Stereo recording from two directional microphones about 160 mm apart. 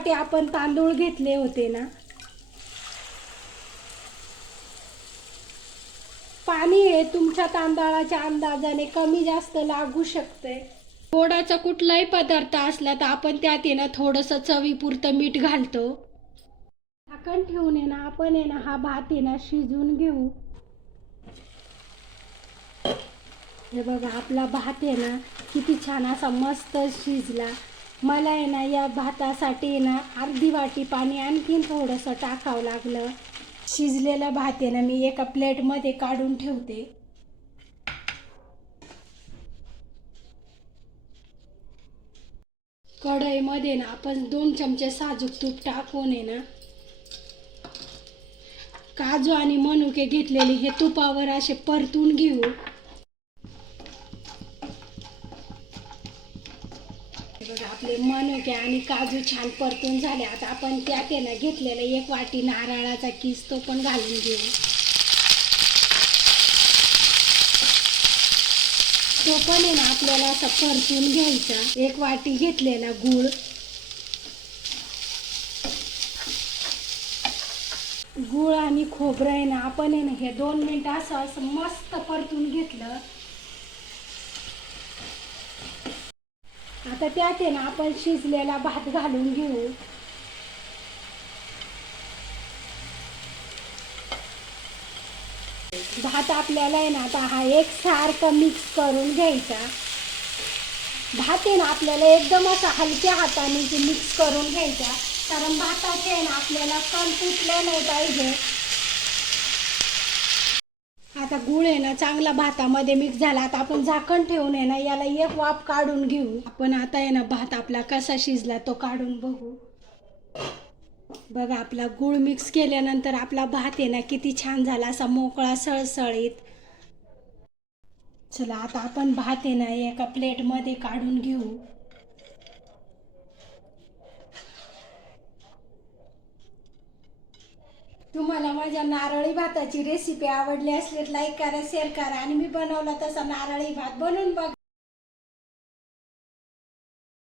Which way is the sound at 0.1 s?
15° right (ahead or behind).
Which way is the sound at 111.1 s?
40° right (ahead or behind).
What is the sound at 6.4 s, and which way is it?
Frying, 10° right (ahead or behind).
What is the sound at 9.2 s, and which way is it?
A woman's voice, 25° right (ahead or behind).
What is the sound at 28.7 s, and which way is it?
Stir, 35° right (ahead or behind).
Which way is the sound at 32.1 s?
25° right (ahead or behind).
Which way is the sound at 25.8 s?
30° right (ahead or behind).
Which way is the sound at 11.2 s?
45° right (ahead or behind).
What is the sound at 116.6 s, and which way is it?
A woman's voice, 55° right (ahead or behind).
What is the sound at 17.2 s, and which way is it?
A woman's voice, 55° right (ahead or behind).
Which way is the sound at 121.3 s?
40° right (ahead or behind).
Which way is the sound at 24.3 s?
25° right (ahead or behind).